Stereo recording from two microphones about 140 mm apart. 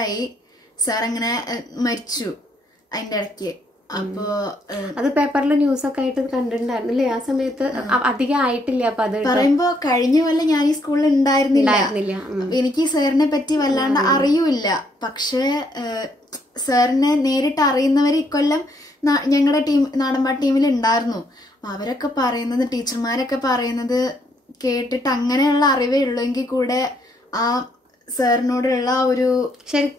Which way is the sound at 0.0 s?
30° left (ahead or behind).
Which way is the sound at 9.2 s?
25° left (ahead or behind).